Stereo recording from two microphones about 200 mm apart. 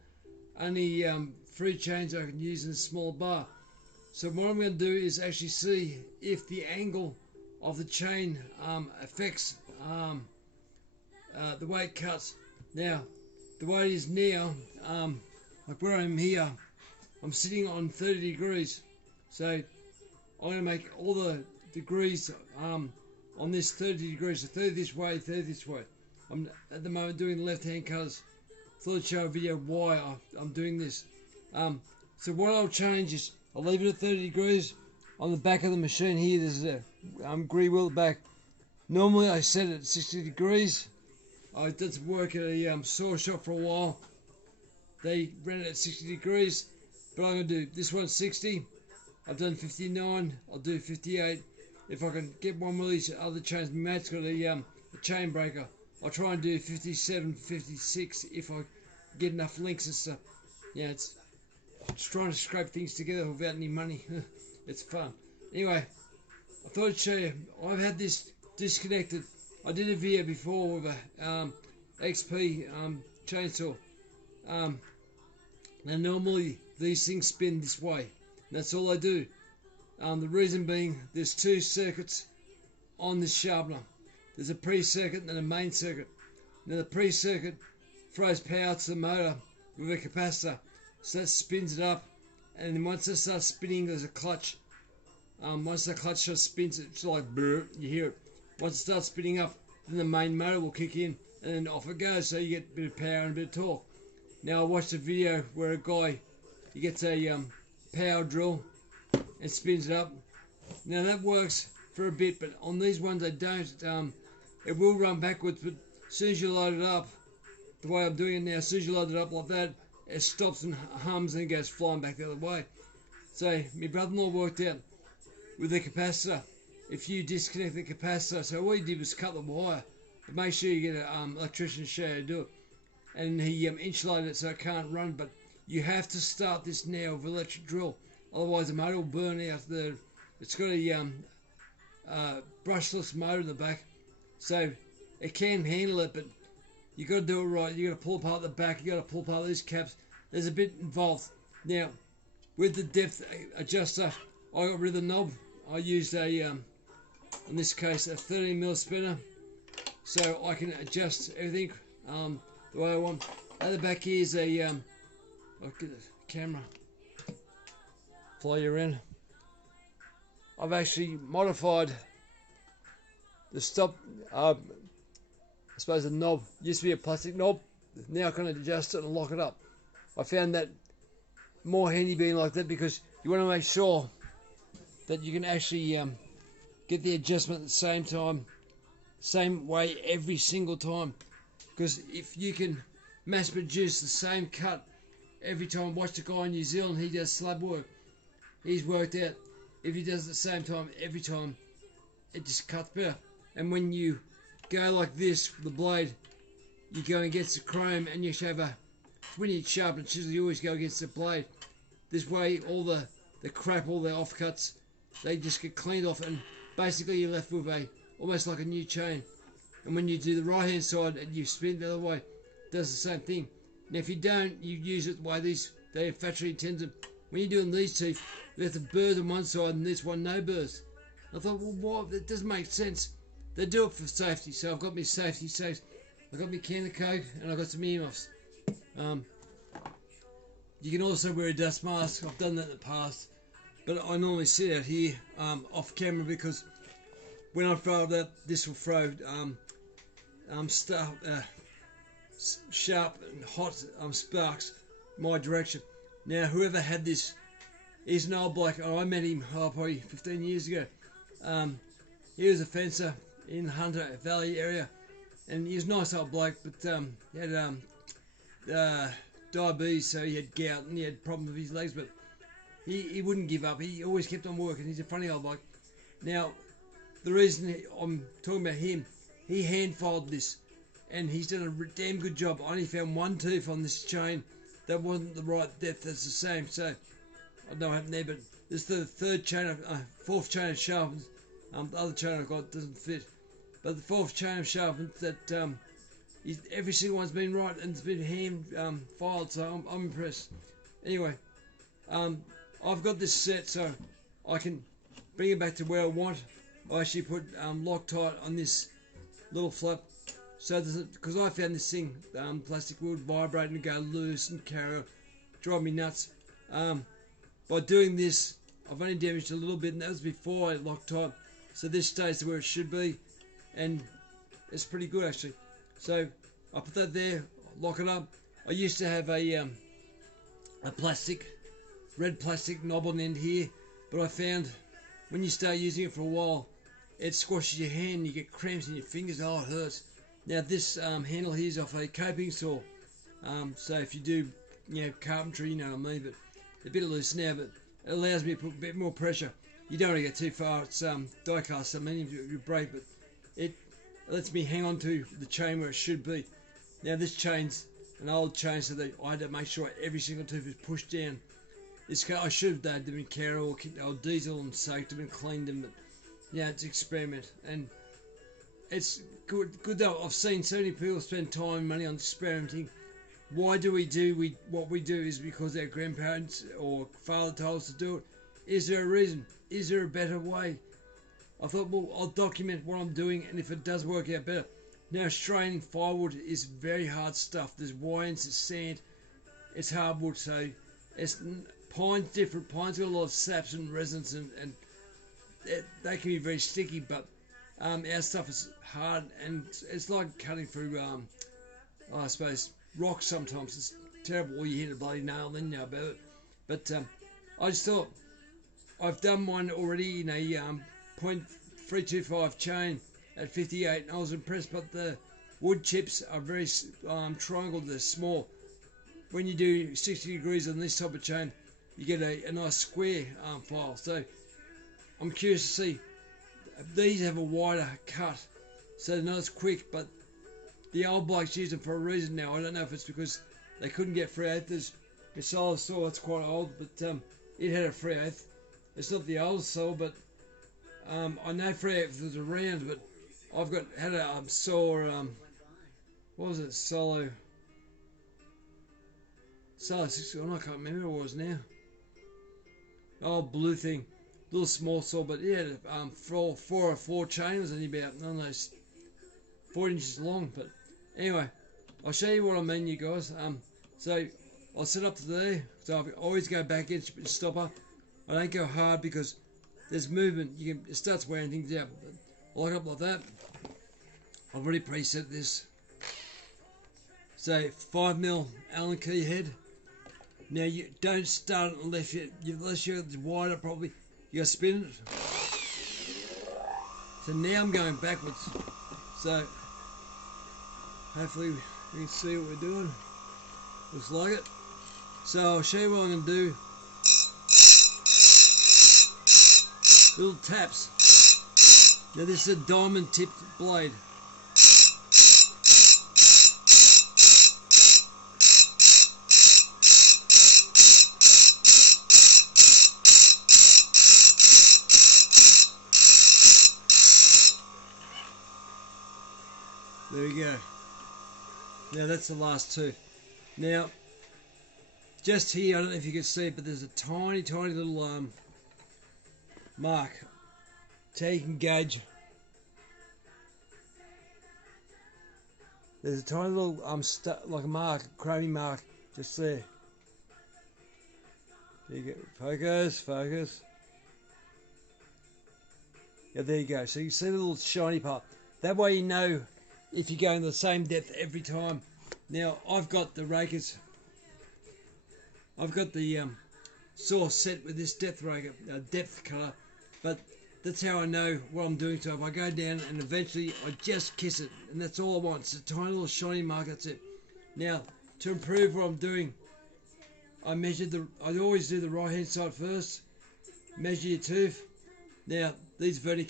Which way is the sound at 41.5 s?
50° right (ahead or behind).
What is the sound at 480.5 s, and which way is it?
A man's voice, 55° right (ahead or behind).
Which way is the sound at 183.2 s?
10° right (ahead or behind).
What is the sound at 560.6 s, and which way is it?
A man's voice, 55° right (ahead or behind).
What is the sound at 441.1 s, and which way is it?
A man's voice, 50° right (ahead or behind).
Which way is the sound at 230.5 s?
55° right (ahead or behind).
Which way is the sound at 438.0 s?
50° right (ahead or behind).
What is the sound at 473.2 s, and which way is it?
Pigeon, 35° right (ahead or behind).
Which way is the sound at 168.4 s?
60° right (ahead or behind).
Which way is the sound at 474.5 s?
55° right (ahead or behind).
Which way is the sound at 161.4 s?
50° right (ahead or behind).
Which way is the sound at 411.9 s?
55° right (ahead or behind).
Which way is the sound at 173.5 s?
20° left (ahead or behind).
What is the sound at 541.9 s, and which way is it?
Speech, 10° right (ahead or behind).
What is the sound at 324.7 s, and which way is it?
A man's voice, 55° right (ahead or behind).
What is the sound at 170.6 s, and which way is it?
A man's voice, 10° right (ahead or behind).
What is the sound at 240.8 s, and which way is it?
Speech, 55° right (ahead or behind).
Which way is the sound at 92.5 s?
50° right (ahead or behind).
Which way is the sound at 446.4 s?
50° right (ahead or behind).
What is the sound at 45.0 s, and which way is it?
A man's voice, 50° right (ahead or behind).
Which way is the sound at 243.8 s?
55° right (ahead or behind).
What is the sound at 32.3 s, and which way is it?
A man's voice, 45° right (ahead or behind).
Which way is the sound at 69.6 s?
50° right (ahead or behind).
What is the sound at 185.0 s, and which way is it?
A man's voice, 30° right (ahead or behind).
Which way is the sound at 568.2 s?
50° right (ahead or behind).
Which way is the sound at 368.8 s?
50° right (ahead or behind).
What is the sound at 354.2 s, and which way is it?
Speech, 55° right (ahead or behind).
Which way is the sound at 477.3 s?
55° right (ahead or behind).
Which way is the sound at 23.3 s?
45° right (ahead or behind).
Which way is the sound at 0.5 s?
50° right (ahead or behind).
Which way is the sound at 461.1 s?
55° right (ahead or behind).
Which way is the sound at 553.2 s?
50° right (ahead or behind).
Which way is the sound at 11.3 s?
50° right (ahead or behind).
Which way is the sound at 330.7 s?
50° right (ahead or behind).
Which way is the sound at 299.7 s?
50° right (ahead or behind).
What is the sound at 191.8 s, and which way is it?
A man's voice, 50° right (ahead or behind).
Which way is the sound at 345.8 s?
50° right (ahead or behind).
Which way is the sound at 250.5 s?
55° right (ahead or behind).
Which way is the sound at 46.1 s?
50° right (ahead or behind).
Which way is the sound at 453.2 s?
55° right (ahead or behind).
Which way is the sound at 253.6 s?
55° right (ahead or behind).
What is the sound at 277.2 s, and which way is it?
A man's voice, 50° right (ahead or behind).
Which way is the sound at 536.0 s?
15° right (ahead or behind).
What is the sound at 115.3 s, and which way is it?
A man's voice, 50° right (ahead or behind).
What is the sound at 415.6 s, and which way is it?
A man's voice, 50° right (ahead or behind).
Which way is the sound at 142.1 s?
50° right (ahead or behind).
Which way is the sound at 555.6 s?
50° right (ahead or behind).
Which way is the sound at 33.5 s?
35° right (ahead or behind).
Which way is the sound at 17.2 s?
50° right (ahead or behind).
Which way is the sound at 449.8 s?
50° right (ahead or behind).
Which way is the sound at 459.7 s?
55° right (ahead or behind).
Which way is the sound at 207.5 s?
55° right (ahead or behind).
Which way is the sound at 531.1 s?
45° right (ahead or behind).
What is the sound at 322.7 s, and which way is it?
Speech, 55° right (ahead or behind).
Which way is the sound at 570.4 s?
50° right (ahead or behind).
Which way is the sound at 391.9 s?
50° right (ahead or behind).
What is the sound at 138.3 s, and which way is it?
A man's voice, 50° right (ahead or behind).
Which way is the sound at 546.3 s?
10° right (ahead or behind).